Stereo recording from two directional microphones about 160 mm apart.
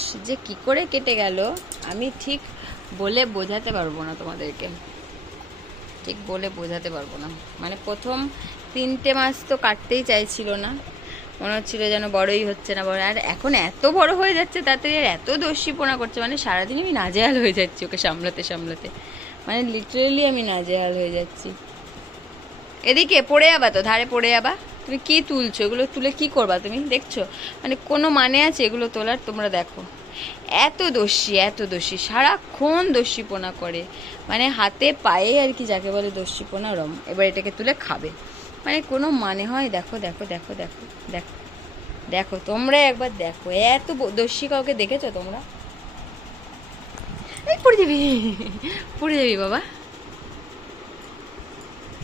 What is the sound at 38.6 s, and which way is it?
Speech, 10° right (ahead or behind).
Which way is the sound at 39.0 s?
25° right (ahead or behind).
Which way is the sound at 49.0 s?
5° right (ahead or behind).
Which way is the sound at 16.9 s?
15° right (ahead or behind).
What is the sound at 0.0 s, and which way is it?
Speech, 30° right (ahead or behind).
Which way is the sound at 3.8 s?
25° right (ahead or behind).